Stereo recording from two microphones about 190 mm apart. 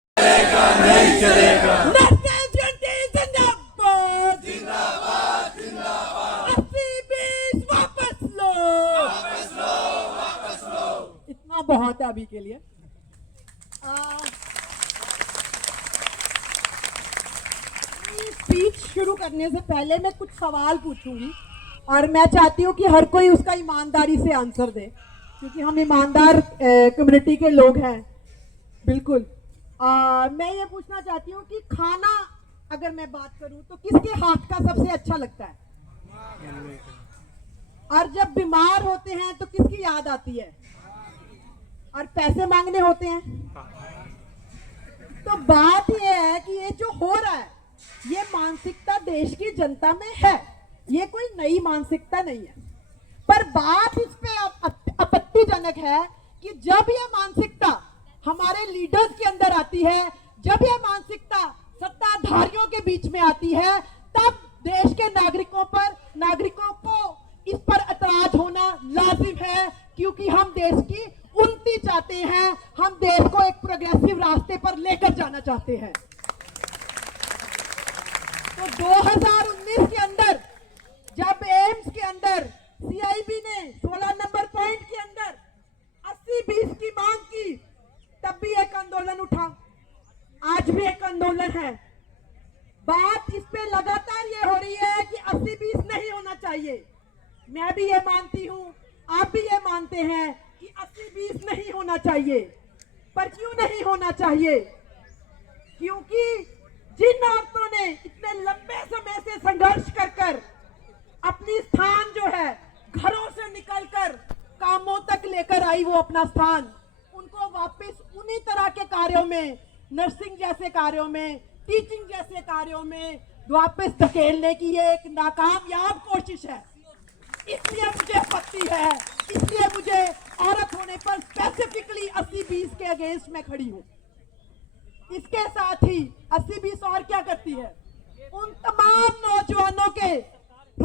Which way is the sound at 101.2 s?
35° left (ahead or behind).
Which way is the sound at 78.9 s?
35° left (ahead or behind).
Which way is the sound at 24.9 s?
15° right (ahead or behind).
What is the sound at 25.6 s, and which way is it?
A woman's voice, 30° left (ahead or behind).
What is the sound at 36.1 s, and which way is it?
Vehicle, 60° right (ahead or behind).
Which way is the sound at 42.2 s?
30° left (ahead or behind).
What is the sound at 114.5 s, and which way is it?
A woman's voice, 40° left (ahead or behind).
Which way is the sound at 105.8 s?
30° left (ahead or behind).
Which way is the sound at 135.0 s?
40° left (ahead or behind).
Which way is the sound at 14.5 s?
45° right (ahead or behind).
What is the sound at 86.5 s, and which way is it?
Speech, 35° left (ahead or behind).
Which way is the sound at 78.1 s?
30° right (ahead or behind).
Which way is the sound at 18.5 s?
35° left (ahead or behind).